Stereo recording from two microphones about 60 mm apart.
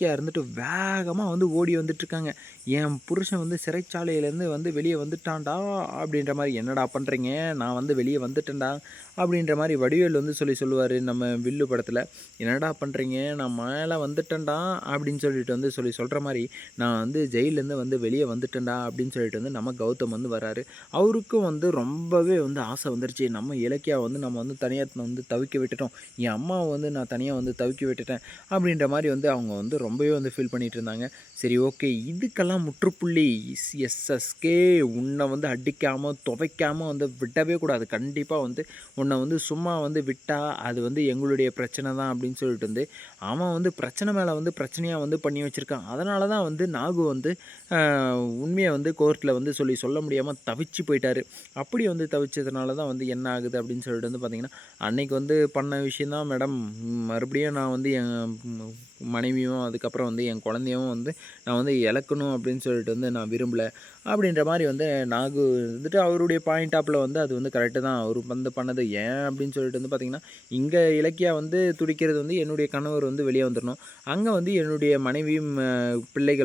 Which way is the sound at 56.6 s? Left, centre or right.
Left.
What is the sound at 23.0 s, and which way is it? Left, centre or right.
Speech, right.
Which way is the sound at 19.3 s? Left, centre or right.
Right.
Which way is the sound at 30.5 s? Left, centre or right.
Right.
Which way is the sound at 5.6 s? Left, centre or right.
Right.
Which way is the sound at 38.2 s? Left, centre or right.
Right.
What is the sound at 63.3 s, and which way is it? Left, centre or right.
Speech, right.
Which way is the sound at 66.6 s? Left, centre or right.
Right.